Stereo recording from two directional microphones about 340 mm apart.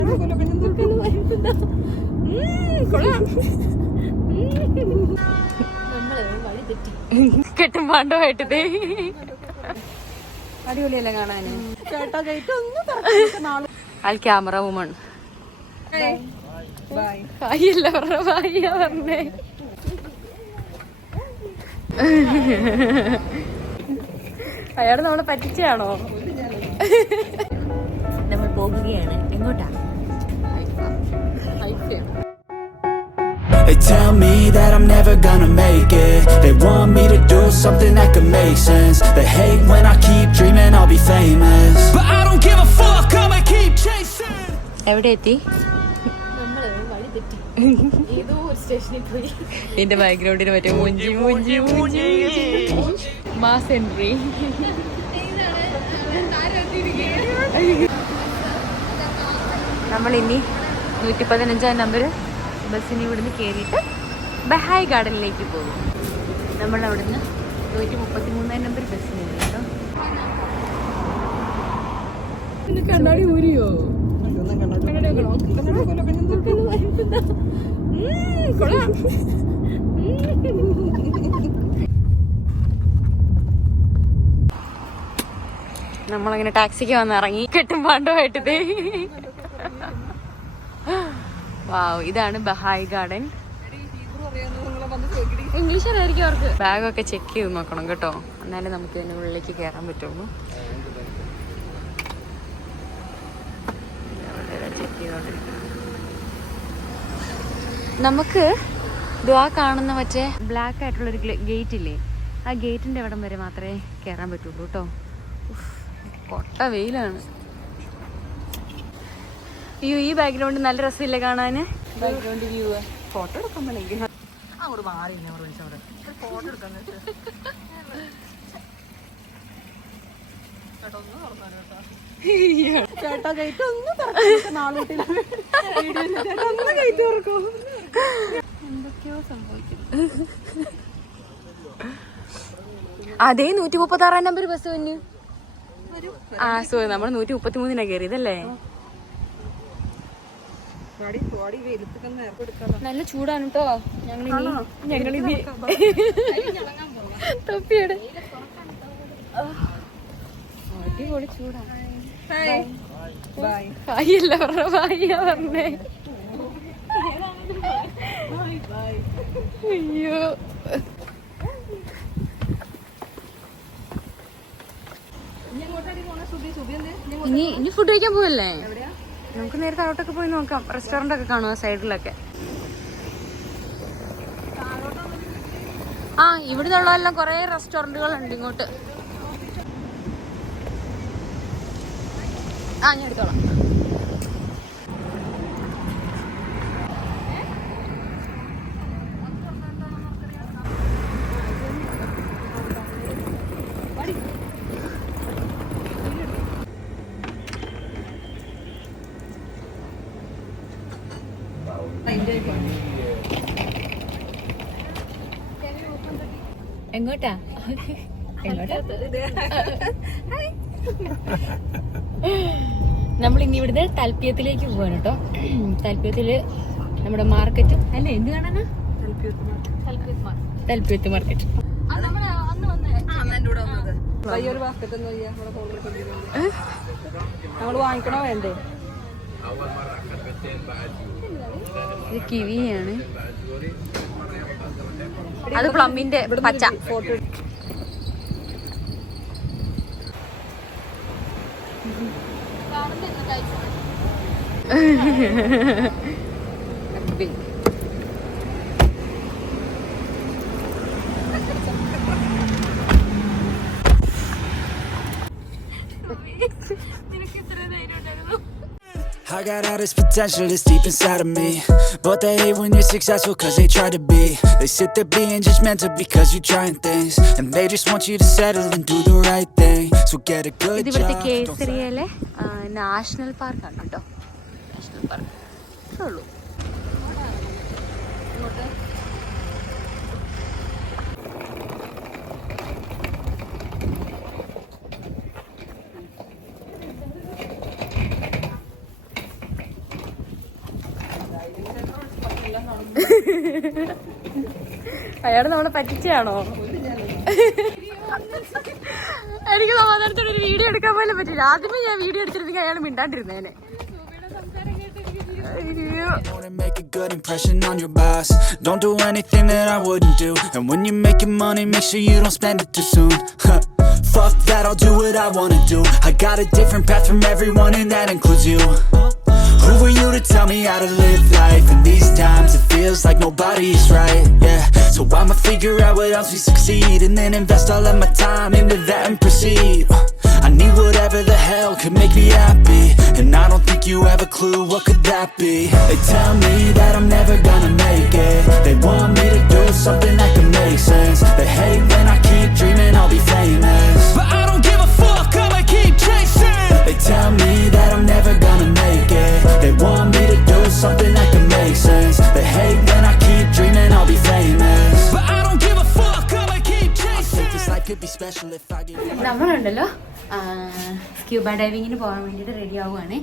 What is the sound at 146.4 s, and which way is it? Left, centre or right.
A woman's voice, centre.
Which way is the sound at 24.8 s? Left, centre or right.
Centre.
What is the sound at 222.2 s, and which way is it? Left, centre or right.
Speech, centre.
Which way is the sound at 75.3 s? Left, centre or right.
Centre.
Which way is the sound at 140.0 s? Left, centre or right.
Centre.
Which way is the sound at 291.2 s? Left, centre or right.
Centre.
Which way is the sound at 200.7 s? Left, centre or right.
Centre.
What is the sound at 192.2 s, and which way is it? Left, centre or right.
Quack, centre.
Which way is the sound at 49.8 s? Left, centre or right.
Right.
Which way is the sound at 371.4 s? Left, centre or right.
Centre.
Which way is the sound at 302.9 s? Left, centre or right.
Centre.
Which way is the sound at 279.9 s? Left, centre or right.
Centre.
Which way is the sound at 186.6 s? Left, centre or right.
Centre.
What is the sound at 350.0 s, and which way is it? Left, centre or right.
Music, centre.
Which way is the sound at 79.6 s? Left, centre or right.
Centre.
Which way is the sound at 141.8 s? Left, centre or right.
Centre.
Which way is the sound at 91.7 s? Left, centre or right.
Centre.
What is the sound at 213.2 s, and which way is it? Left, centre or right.
Vehicle, centre.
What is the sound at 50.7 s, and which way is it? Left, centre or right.
Music, centre.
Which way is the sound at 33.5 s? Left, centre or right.
Centre.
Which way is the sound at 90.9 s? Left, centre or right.
Centre.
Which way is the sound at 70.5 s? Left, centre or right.
Centre.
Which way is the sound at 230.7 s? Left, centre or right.
Centre.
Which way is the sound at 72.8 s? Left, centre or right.
Centre.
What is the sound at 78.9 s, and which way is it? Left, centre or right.
Speech, centre.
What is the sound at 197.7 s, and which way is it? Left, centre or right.
Vehicle, right.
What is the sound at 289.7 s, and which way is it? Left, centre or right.
Vehicle, left.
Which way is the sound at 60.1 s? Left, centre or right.
Centre.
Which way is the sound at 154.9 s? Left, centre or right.
Centre.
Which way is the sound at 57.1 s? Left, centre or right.
Centre.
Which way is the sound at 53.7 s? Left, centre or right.
Centre.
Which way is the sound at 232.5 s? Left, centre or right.
Centre.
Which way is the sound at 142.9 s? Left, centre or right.
Centre.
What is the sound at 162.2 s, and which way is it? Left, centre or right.
A child's voice, left.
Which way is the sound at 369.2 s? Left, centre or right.
Centre.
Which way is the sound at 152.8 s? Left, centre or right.
Centre.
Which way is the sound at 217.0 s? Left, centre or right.
Centre.